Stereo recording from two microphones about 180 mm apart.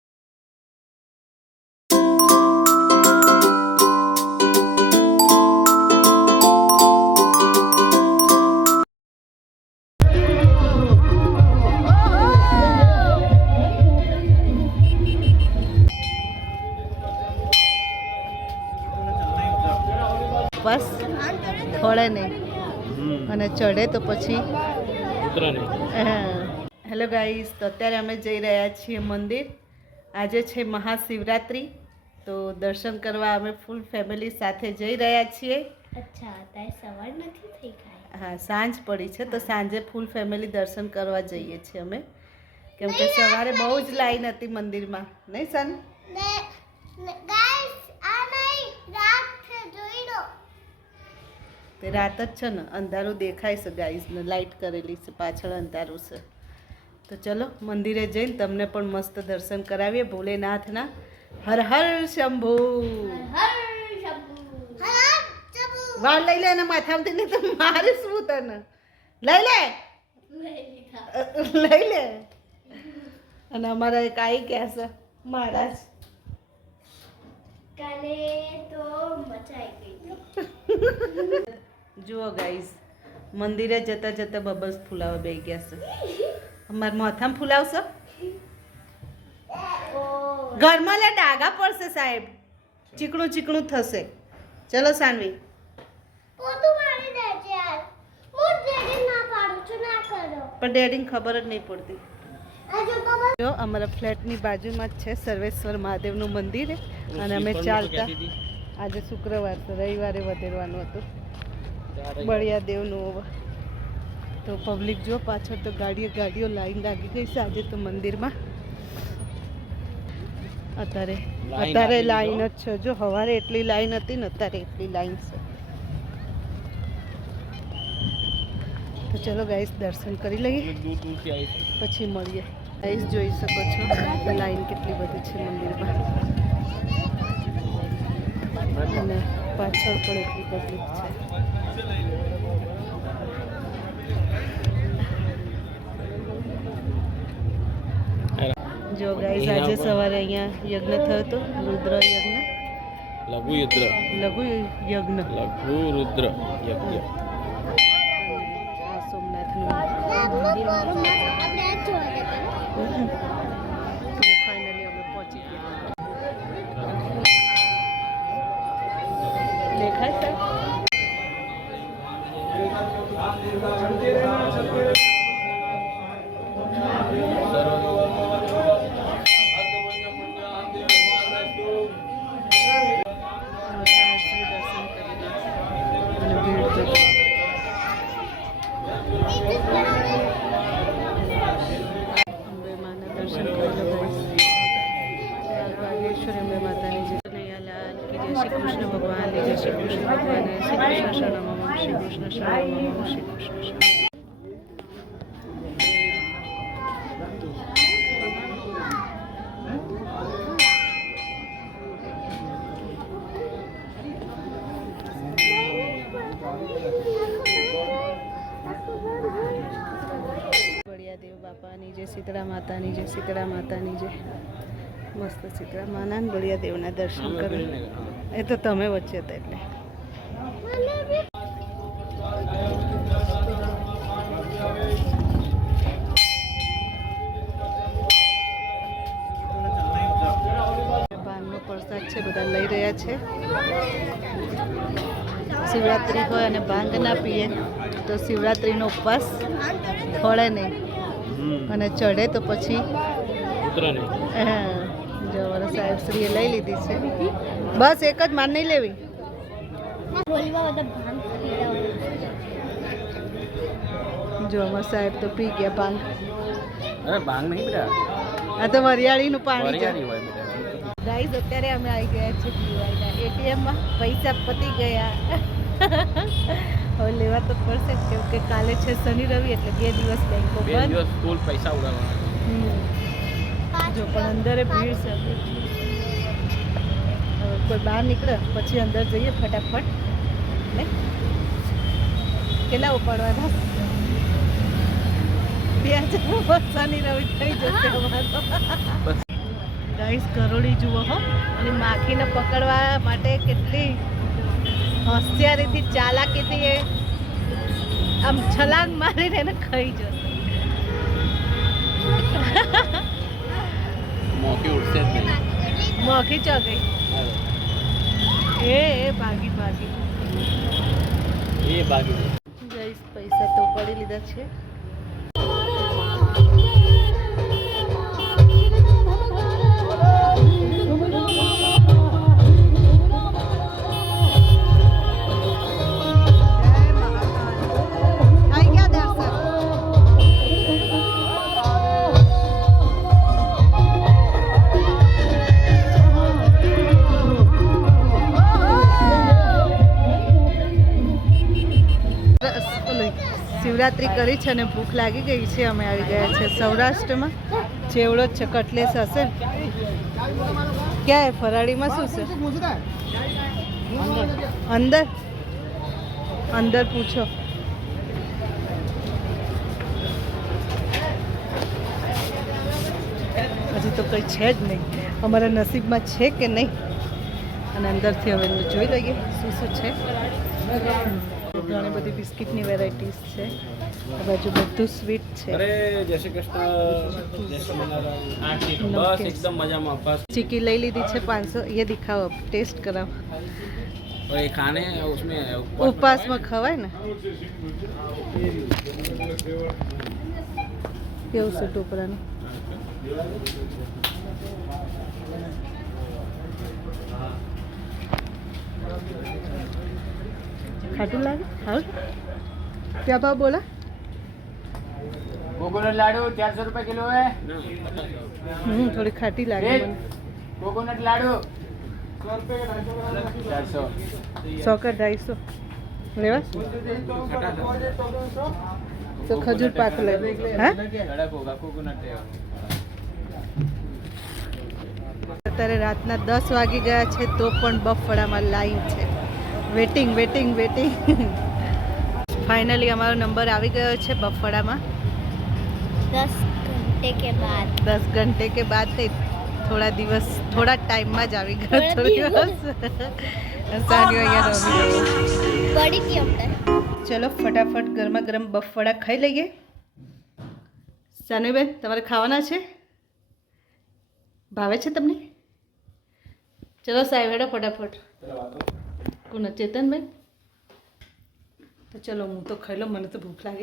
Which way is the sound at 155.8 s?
35° left (ahead or behind).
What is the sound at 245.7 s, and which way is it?
Speech, centre (ahead or behind).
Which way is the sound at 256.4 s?
5° right (ahead or behind).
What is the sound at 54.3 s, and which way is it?
A woman's voice, 25° right (ahead or behind).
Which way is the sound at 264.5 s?
5° right (ahead or behind).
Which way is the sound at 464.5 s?
Centre (ahead or behind).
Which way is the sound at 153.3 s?
30° left (ahead or behind).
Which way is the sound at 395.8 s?
5° right (ahead or behind).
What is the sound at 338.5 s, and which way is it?
Music, centre (ahead or behind).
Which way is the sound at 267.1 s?
15° right (ahead or behind).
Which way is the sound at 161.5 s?
60° right (ahead or behind).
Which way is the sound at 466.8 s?
Centre (ahead or behind).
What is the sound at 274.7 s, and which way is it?
Speech, centre (ahead or behind).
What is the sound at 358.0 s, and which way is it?
Speech, 5° left (ahead or behind).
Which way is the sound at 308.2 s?
Centre (ahead or behind).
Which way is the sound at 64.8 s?
55° right (ahead or behind).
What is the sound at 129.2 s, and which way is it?
Speech, centre (ahead or behind).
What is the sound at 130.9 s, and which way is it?
Speech, 75° right (ahead or behind).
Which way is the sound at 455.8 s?
50° right (ahead or behind).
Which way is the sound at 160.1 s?
25° right (ahead or behind).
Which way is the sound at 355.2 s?
Centre (ahead or behind).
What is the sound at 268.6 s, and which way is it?
Speech, 5° right (ahead or behind).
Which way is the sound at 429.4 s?
25° right (ahead or behind).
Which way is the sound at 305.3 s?
Centre (ahead or behind).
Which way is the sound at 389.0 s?
20° left (ahead or behind).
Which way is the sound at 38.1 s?
15° right (ahead or behind).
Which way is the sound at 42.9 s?
60° right (ahead or behind).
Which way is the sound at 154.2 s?
10° right (ahead or behind).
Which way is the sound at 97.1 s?
50° right (ahead or behind).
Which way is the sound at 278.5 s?
5° left (ahead or behind).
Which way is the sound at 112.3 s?
Centre (ahead or behind).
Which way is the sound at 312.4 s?
Centre (ahead or behind).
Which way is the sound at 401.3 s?
20° left (ahead or behind).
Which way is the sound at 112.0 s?
15° right (ahead or behind).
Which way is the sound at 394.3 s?
80° left.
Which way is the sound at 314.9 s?
55° right (ahead or behind).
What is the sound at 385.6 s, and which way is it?
Speech, 75° left (ahead or behind).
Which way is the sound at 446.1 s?
35° right (ahead or behind).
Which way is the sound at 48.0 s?
15° right (ahead or behind).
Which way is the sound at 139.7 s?
15° right (ahead or behind).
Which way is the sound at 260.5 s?
30° left (ahead or behind).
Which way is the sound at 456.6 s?
Centre (ahead or behind).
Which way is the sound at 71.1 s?
Centre (ahead or behind).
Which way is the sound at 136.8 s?
50° right (ahead or behind).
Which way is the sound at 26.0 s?
5° right (ahead or behind).